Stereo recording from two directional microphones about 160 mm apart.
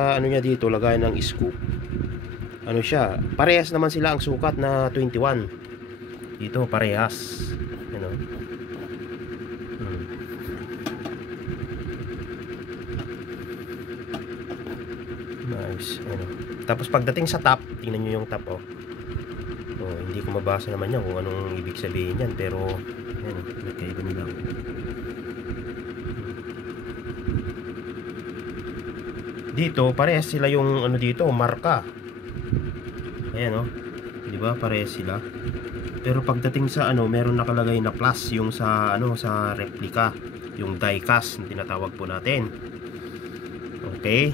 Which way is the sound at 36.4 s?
15° left (ahead or behind).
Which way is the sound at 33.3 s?
15° left (ahead or behind).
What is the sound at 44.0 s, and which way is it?
A man's voice, 10° left (ahead or behind).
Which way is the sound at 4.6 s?
20° left (ahead or behind).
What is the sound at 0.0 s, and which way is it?
Speech, 10° left (ahead or behind).